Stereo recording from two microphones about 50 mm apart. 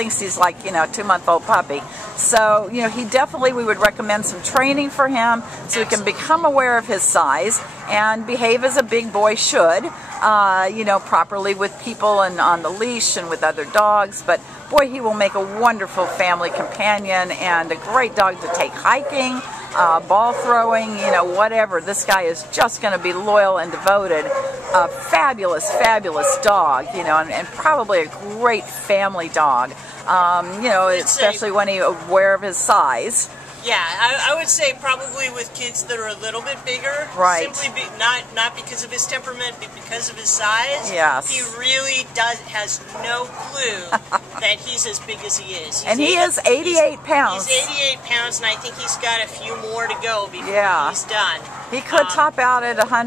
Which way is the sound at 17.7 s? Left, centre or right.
Right.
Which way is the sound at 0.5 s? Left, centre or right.
Right.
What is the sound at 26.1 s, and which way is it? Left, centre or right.
Speech, right.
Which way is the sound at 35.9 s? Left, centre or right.
Centre.